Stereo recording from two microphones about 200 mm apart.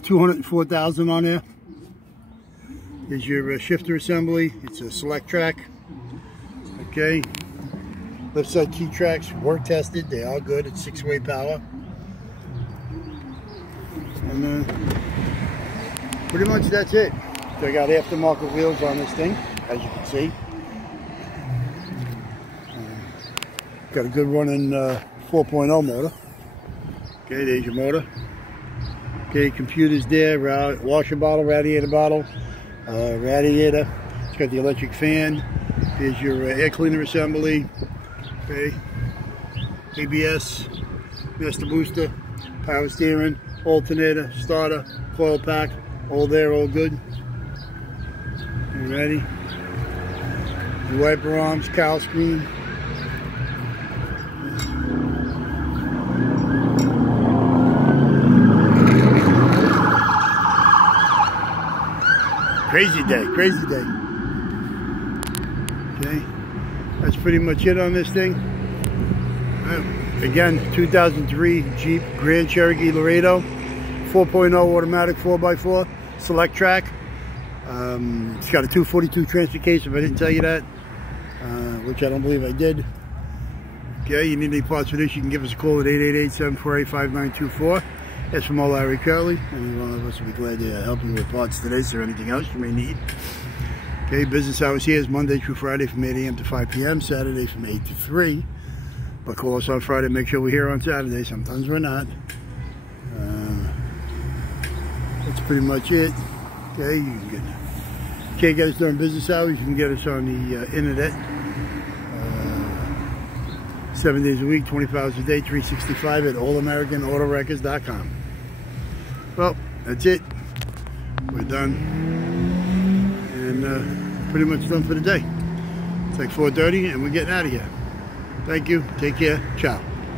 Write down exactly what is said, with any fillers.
two hundred four thousand on there. There's your uh, shifter assembly. It's a select track. Okay. Left side key tracks were tested. They are good. It's six-way power. And uh, pretty much that's it. So I got aftermarket wheels on this thing, as you can see. Uh, got a good running uh, four point oh motor. Okay, there's your motor. Okay, computer's there, uh, washer bottle, radiator bottle, uh, radiator. It's got the electric fan. There's your uh, air cleaner assembly. Okay, A B S, master booster, power steering, alternator, starter, coil pack, all there, all good. Alrighty. The wiper arms, cowl screen. Crazy day, crazy day. Okay, that's pretty much it on this thing. Uh, again, two thousand three Jeep Grand Cherokee Laredo, four point oh automatic four by four, select track. Um, it's got a two forty-two transfer case, if I didn't tell you that, uh, which I don't believe I did. Okay, you need any parts for this, you can give us a call at eight eight eight, seven four eight, five nine two four. That's from old Larry Curley. Any one of us will be glad to help you with parts to this or anything else you may need. Okay, business hours here is Monday through Friday from eight A M to five P M, Saturday from eight to three. But call us on Friday, make sure we're here on Saturday. Sometimes we're not. Uh, that's pretty much it. Okay, you can get, can't get us during business hours, you can get us on the uh, internet. Uh, seven days a week, twenty-four hours a day, three sixty-five at all american auto records dot com. Well, that's it. We're done. And uh, pretty much done for the day. It's like four thirty and we're getting out of here. Thank you. Take care. Ciao.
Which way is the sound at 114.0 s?
10° left (ahead or behind).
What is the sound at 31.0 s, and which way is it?
Speech, 10° right (ahead or behind).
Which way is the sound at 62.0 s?
55° right (ahead or behind).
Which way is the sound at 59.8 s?
20° right (ahead or behind).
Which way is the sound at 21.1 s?
50° left (ahead or behind).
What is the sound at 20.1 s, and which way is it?
Speech, 5° right (ahead or behind).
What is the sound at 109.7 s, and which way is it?
Speech, 10° left (ahead or behind).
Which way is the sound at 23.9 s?
10° left (ahead or behind).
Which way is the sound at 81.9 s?
30° left (ahead or behind).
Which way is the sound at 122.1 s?
55° right (ahead or behind).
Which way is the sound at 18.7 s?
60° left (ahead or behind).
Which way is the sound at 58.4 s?
35° right (ahead or behind).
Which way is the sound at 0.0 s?
15° left (ahead or behind).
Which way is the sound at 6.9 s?
5° left (ahead or behind).